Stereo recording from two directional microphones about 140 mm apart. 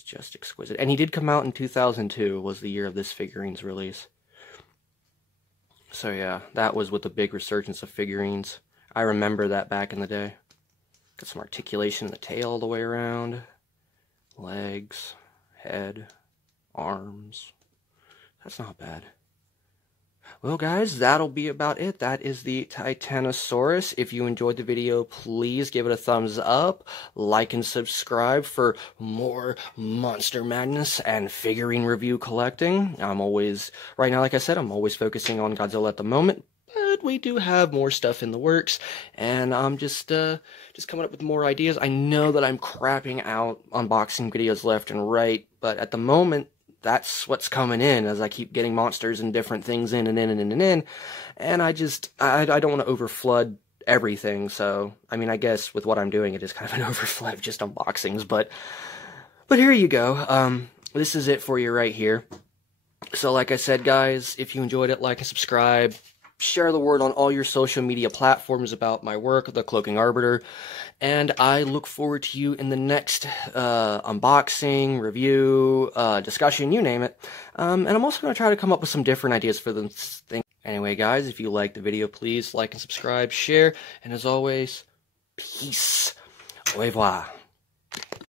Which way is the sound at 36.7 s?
65° left (ahead or behind).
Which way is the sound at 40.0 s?
45° left (ahead or behind).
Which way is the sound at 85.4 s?
25° left (ahead or behind).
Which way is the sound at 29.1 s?
55° left (ahead or behind).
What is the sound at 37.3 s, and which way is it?
Speech, 60° left (ahead or behind).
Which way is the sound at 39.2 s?
30° left (ahead or behind).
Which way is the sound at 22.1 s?
15° left (ahead or behind).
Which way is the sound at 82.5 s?
60° left (ahead or behind).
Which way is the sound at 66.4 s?
10° left (ahead or behind).